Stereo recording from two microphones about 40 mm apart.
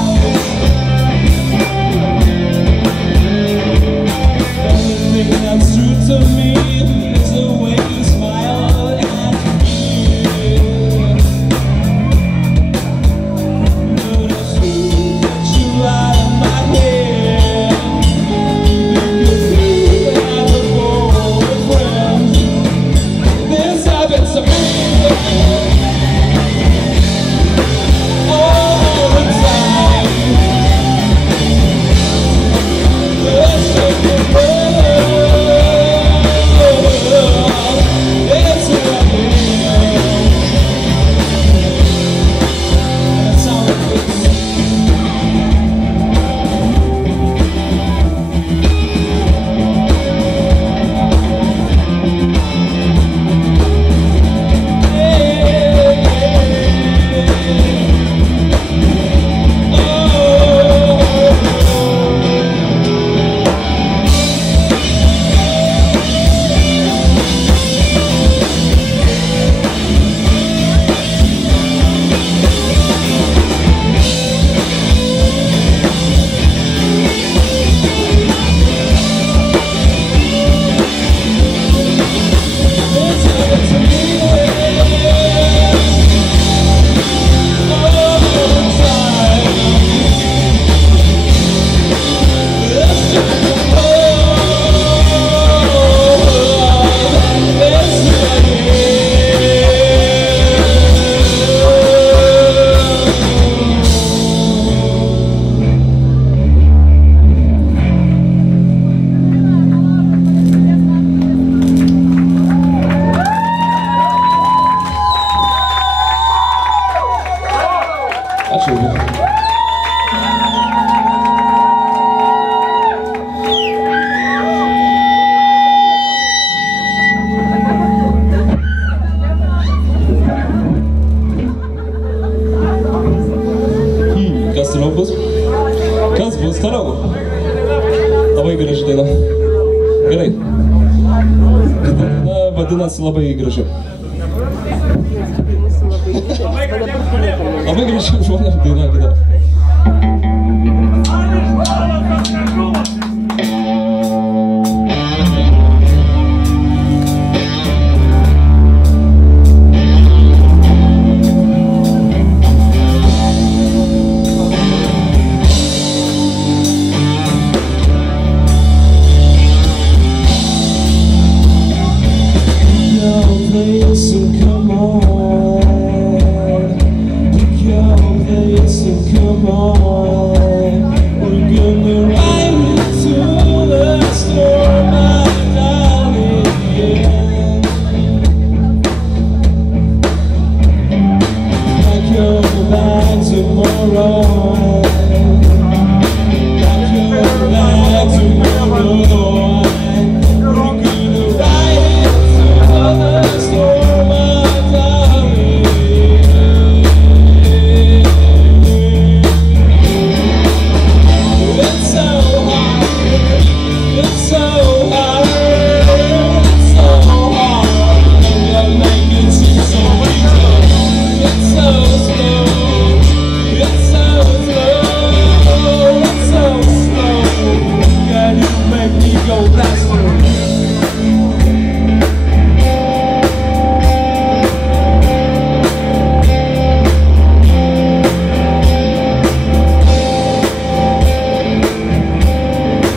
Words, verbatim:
Kas bus toliau? Labai graži daina. Gerai. Daina vadinasi labai graži. Labai graži žmonėm daina kita.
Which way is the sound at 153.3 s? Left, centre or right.
Centre.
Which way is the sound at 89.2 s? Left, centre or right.
Centre.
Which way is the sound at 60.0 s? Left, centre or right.
Right.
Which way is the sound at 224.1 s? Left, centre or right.
Centre.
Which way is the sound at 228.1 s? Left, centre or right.
Centre.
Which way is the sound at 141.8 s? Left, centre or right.
Centre.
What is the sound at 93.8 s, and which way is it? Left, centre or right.
Music, centre.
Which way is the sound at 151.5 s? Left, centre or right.
Centre.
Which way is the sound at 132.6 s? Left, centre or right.
Centre.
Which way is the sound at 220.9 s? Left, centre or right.
Centre.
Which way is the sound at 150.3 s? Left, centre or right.
Centre.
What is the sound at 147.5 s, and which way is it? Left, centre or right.
Speech, centre.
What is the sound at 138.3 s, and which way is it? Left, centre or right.
Music, right.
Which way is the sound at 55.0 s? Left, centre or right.
Centre.